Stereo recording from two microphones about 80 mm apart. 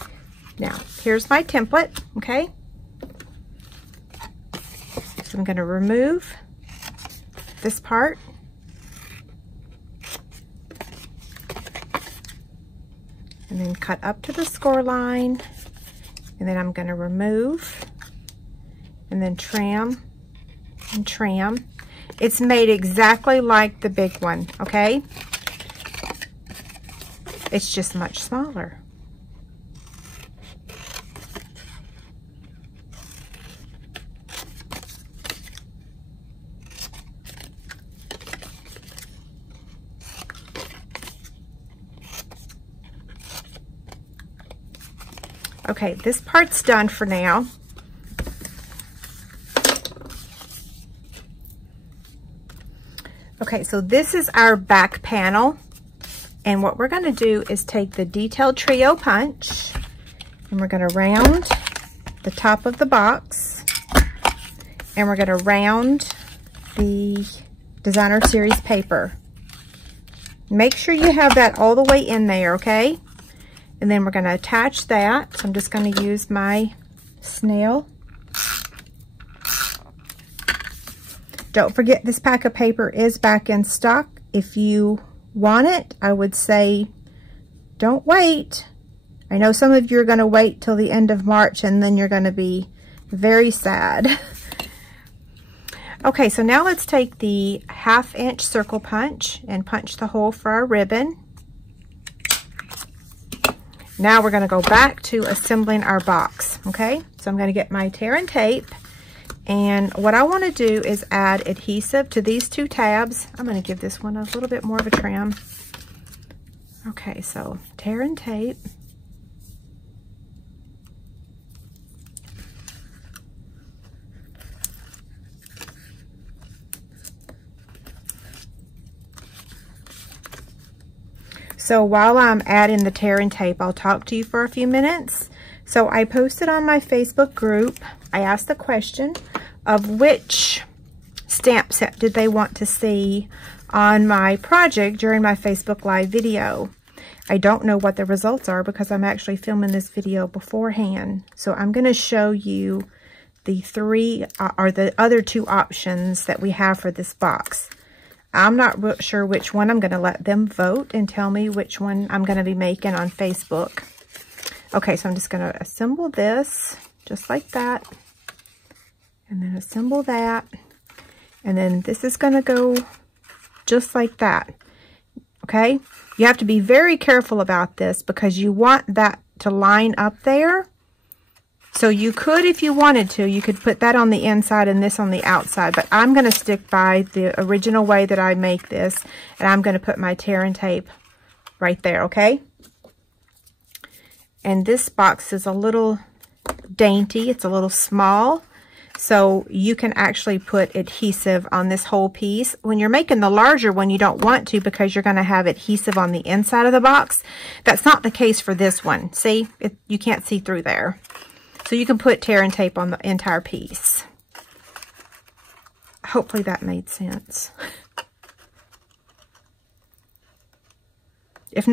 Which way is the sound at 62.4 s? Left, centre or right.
Right.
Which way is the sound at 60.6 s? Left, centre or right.
Right.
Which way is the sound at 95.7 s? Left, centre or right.
Centre.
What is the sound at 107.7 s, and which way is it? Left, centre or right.
A man's voice, centre.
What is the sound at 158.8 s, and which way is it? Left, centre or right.
Speech, right.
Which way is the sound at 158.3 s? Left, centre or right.
Right.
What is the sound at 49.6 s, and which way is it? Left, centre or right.
Dishes, left.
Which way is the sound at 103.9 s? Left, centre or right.
Centre.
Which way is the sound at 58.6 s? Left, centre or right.
Centre.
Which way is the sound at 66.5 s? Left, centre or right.
Centre.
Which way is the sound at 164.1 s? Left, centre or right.
Right.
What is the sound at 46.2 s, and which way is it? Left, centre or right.
Speech, centre.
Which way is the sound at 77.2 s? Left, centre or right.
Right.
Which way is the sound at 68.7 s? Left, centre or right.
Right.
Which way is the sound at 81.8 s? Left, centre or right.
Right.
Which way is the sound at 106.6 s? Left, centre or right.
Right.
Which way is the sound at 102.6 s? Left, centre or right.
Right.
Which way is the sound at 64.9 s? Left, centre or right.
Centre.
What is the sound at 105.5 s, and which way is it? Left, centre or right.
Speech, centre.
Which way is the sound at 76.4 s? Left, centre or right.
Centre.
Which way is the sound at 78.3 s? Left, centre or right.
Centre.